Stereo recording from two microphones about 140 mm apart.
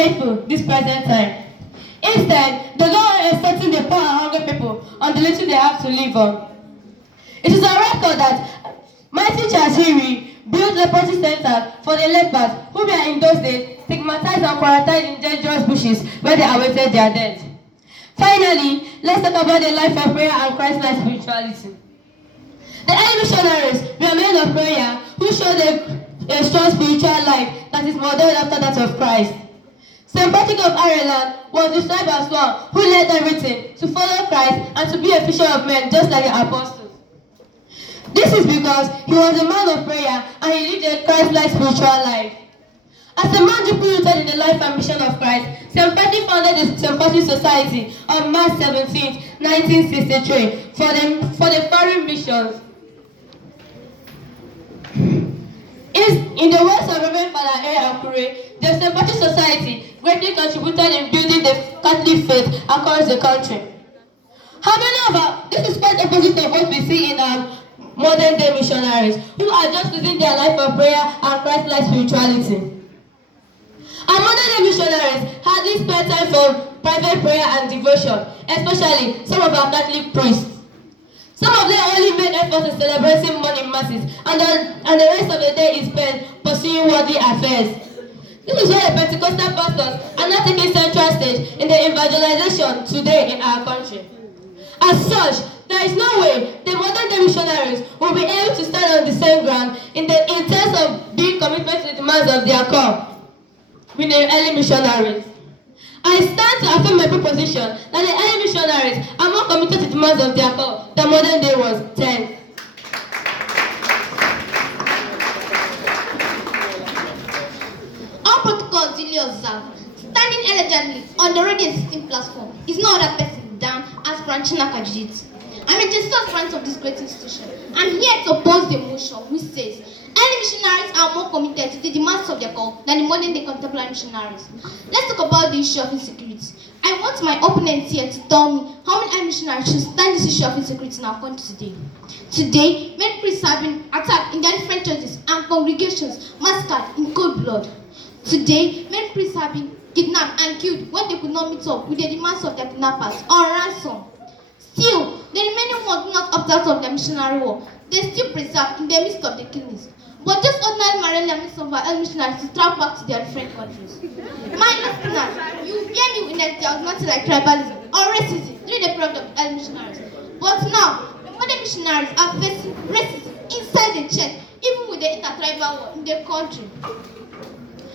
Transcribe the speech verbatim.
people this present time. Instead, they go on exerting the poor and hungry people on the little they have to live on. It is a record that mighty Chashiri built leprosy centers for the lepers who were in those days stigmatized and quarantined in dangerous bushes where they awaited their death. Finally, let's talk about the life of prayer and Christ-like spirituality. The early missionaries were men of prayer who showed a, a strong spiritual life that is modeled after that of Christ. Saint Patrick of Ireland was described as one who led everything to follow Christ and to be a fisher of men just like the apostles. This is because he was a man of prayer and he lived a Christ-like spiritual life. As a man deeply rooted in the life and mission of Christ, Saint Patrick founded the Saint Patrick Society on March seventeenth, nineteen sixty-three for the, for the foreign missions. In the words of Reverend Father A. Akure, the Saint Patrick Society greatly contributed in building the Catholic faith across the country. How many of our, this is quite opposite of what we see in our modern day missionaries who are just living their life of prayer and Christ-like spirituality. Our modern day missionaries hardly spend time for private prayer and devotion, especially some of our Catholic priests. Some of them only make efforts in celebrating morning masses, and the, and the rest of the day is spent pursuing worldly affairs. This is why the Pentecostal pastors are not taking central stage in the evangelization today in our country. As such, there is no way the modern day missionaries will be able to stand on the same ground in the in terms of being committed to the demands of their call with the early missionaries. I stand to affirm my proposition that the early missionaries are more committed to the demands of their call than modern day ones. Thanks. All protocols duly observed. Standing elegantly on the already existing platform is no other person than Aspirant Chinaka Judith. I'm a just friend of this great institution. I'm here to oppose the motion which says early missionaries are more committed to the demands of their call than the modern day contemporary missionaries. Let's talk about the issue of insecurity. I want my opponents here to tell me how many early missionaries should stand this issue of insecurity in our country today. Today, many priests have been attacked in their different churches and congregations, massacred in cold blood. Today, many priests have been kidnapped and killed when they could not meet up with the demands of their kidnappers or ransom. Still, the remaining ones do not opt out of their missionary war. They still preserve in the midst of the killings. But just ordinary Maryland makes some of our early missionaries to travel back to their different countries. My listeners, you hear me witness there was nothing like tribalism or racism during the period of the early missionaries. But now, the modern missionaries are facing racism inside the church, even with the intertribal war in the country.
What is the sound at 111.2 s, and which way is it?
Music, 40° right (ahead or behind).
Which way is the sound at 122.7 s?
40° right (ahead or behind).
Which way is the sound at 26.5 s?
40° right (ahead or behind).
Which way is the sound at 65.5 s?
70° right (ahead or behind).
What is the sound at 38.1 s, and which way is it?
Music, 30° right (ahead or behind).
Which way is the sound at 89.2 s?
40° right (ahead or behind).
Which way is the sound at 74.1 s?
40° right (ahead or behind).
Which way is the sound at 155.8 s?
30° right (ahead or behind).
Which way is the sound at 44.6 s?
55° right (ahead or behind).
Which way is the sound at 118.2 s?
40° right (ahead or behind).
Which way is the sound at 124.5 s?
35° right (ahead or behind).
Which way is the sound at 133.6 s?
30° right (ahead or behind).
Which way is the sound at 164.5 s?
30° right (ahead or behind).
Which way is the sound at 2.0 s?
35° right (ahead or behind).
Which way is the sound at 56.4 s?
30° right (ahead or behind).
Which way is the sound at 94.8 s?
40° right (ahead or behind).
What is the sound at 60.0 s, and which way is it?
Speech, 50° right (ahead or behind).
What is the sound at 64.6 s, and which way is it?
Speech, 35° right (ahead or behind).